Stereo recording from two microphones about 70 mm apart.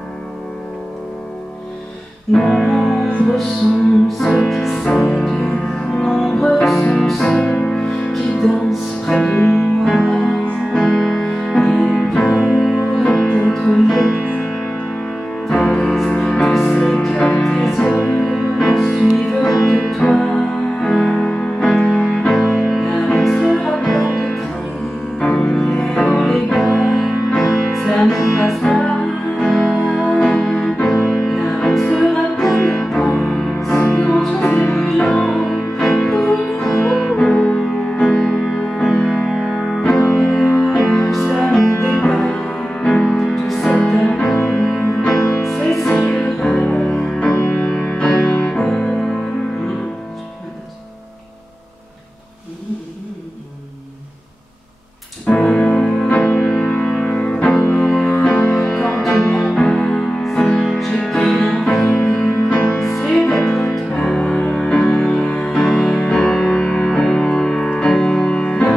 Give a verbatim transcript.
Nombreux sont ceux qui séduisent, nombreux sont ceux qui dansent près de moi. Ils pourraient être lisses, tristes, tu sais que tes yeux ne suivent que toi. L'amour sera plein de cris, et haut les bas, ça m'effacera.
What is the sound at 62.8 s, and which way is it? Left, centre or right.
Music, centre.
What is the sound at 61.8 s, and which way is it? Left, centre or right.
Music, left.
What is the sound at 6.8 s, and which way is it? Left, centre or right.
Music, centre.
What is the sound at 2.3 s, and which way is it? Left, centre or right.
Music, centre.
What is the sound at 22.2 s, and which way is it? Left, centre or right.
Music, centre.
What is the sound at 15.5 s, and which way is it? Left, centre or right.
Music, centre.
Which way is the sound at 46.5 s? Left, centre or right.
Centre.